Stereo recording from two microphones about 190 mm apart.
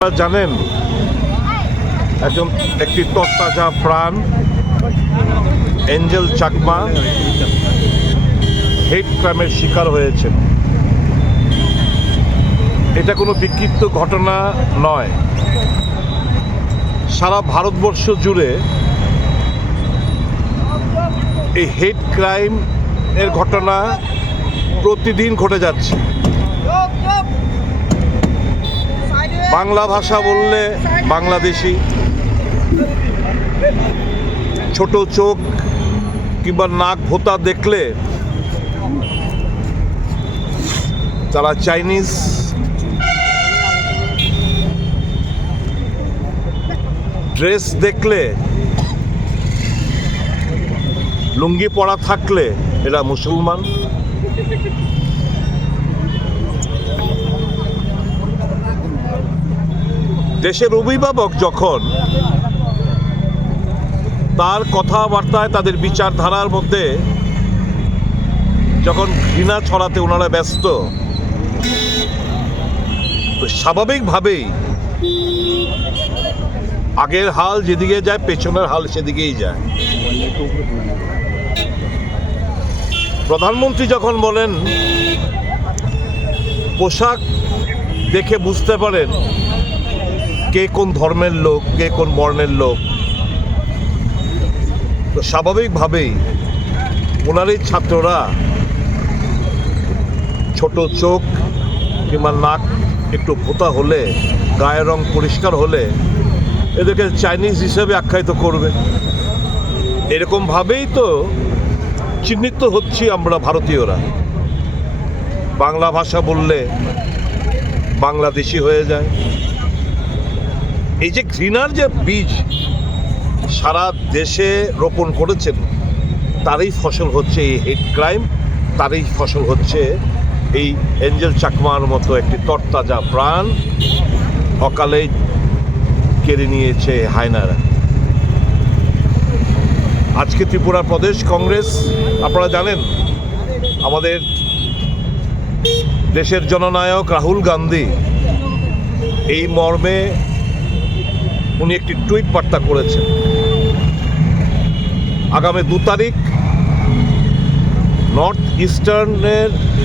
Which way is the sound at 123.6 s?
5° left (ahead or behind).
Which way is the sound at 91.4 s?
Centre (ahead or behind).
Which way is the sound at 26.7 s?
20° left (ahead or behind).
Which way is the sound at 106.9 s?
Centre (ahead or behind).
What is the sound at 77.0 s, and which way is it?
Speech, centre (ahead or behind).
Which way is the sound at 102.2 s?
Centre (ahead or behind).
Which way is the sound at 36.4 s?
Centre (ahead or behind).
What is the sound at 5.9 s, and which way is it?
Speech, centre (ahead or behind).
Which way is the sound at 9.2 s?
10° left (ahead or behind).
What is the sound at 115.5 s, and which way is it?
Speech, 5° left (ahead or behind).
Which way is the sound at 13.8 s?
10° left (ahead or behind).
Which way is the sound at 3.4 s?
5° left (ahead or behind).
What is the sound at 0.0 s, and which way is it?
Speech, 5° left (ahead or behind).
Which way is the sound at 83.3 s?
5° left (ahead or behind).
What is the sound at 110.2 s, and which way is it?
Speech, 5° left (ahead or behind).